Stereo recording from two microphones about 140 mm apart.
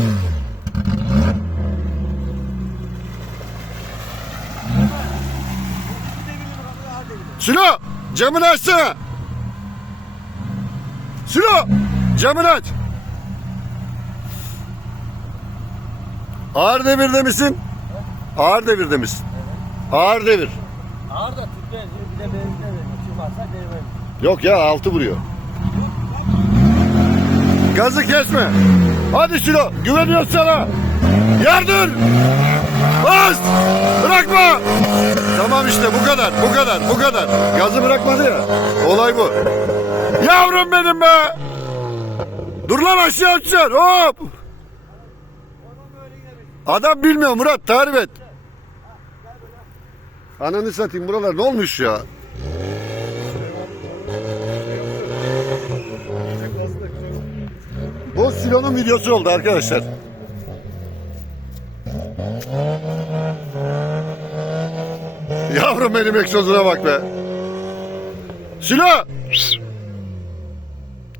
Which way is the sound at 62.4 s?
Centre (ahead or behind).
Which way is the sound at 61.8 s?
20° left (ahead or behind).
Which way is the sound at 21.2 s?
35° right (ahead or behind).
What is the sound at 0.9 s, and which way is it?
Vehicle, 30° right (ahead or behind).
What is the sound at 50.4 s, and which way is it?
Speech, 25° right (ahead or behind).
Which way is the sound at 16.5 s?
10° right (ahead or behind).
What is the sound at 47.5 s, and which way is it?
A man's voice, 5° right (ahead or behind).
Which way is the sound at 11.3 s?
20° right (ahead or behind).